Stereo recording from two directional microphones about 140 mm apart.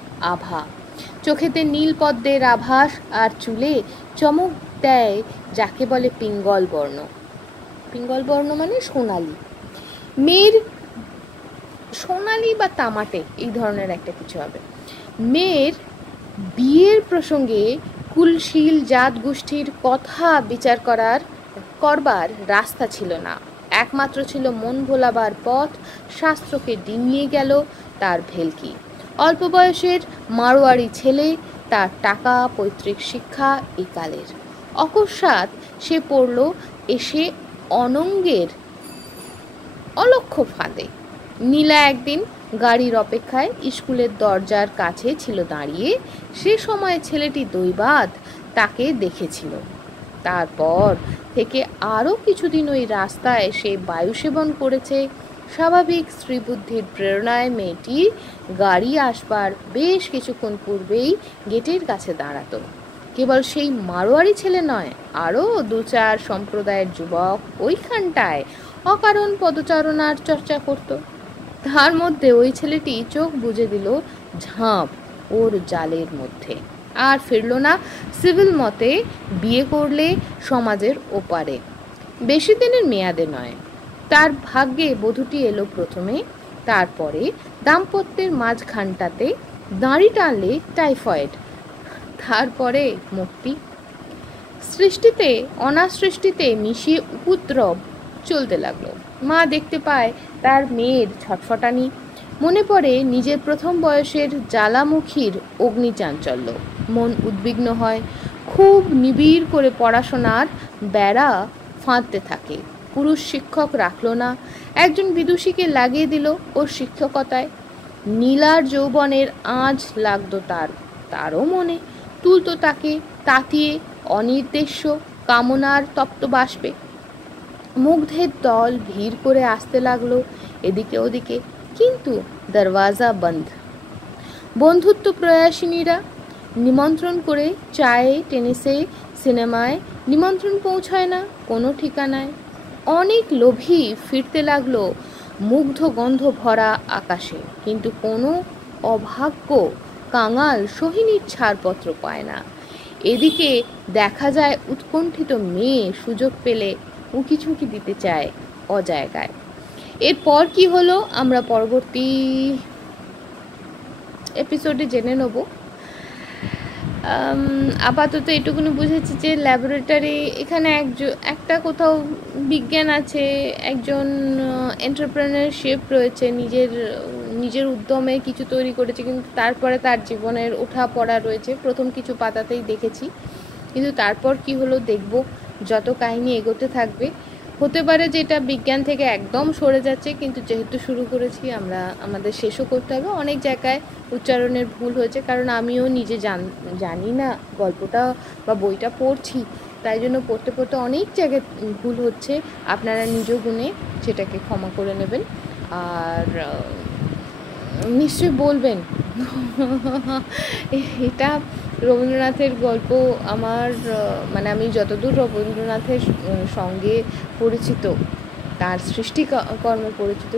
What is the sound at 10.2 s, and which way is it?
A woman's voice, 20° left (ahead or behind).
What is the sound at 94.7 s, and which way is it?
A woman's voice, 5° left (ahead or behind).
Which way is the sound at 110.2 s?
5° left (ahead or behind).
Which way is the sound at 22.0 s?
Centre (ahead or behind).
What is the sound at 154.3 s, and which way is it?
A woman's voice, centre (ahead or behind).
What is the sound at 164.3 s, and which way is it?
A woman's voice, 5° left (ahead or behind).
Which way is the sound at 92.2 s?
Centre (ahead or behind).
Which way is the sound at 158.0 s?
5° left (ahead or behind).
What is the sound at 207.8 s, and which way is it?
Speech, centre (ahead or behind).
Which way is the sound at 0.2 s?
Centre (ahead or behind).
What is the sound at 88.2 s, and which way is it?
A woman's voice, 5° right (ahead or behind).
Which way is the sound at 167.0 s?
Centre (ahead or behind).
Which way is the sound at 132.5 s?
5° left (ahead or behind).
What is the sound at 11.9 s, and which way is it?
Speech, 5° right (ahead or behind).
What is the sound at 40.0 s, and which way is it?
A woman's voice, centre (ahead or behind).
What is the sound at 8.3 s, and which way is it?
A woman's voice, 25° left (ahead or behind).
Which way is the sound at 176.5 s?
Centre (ahead or behind).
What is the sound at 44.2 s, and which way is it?
Speech, 5° left (ahead or behind).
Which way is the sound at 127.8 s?
5° left (ahead or behind).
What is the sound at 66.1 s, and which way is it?
A woman's voice, centre (ahead or behind).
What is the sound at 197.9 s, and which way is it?
Speech, 10° right (ahead or behind).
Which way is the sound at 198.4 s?
10° left (ahead or behind).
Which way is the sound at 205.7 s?
Centre (ahead or behind).